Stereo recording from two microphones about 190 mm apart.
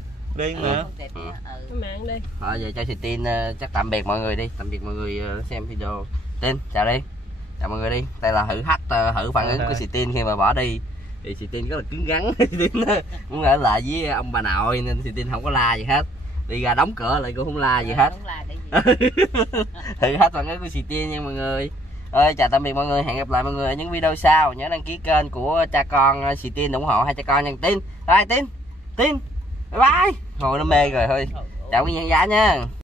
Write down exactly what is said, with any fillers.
Điên nè. Ừ. Mạng đi. Thôi giờ cho chị Tin chắc tạm biệt mọi người đi, tạm biệt mọi người xem video. Tin chào đi. Chào mọi người đi. Đây là thử thách thử phản ứng của chị Tin khi mà bỏ đi. Thì chị Tin rất là cứng rắn, chị Tin muốn ở lại với ông bà nội nên chị Tin không có la gì hết. Đi ra đóng cửa lại cũng không la gì hết. Thử thách phản ứng của chị Tin nha mọi người. Ơi chào tạm biệt mọi người, hẹn gặp lại mọi người ở những video sau. Nhớ đăng ký kênh của cha con chị Tin ủng hộ hai cha con nha Tin. Rồi Tin. Tin. Bye bye. Hồi nó mê rồi thôi. Chào quý nhân giá nha.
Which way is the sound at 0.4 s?
40° right (ahead or behind).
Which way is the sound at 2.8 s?
5° right (ahead or behind).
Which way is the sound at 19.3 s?
15° left (ahead or behind).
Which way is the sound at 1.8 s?
55° left (ahead or behind).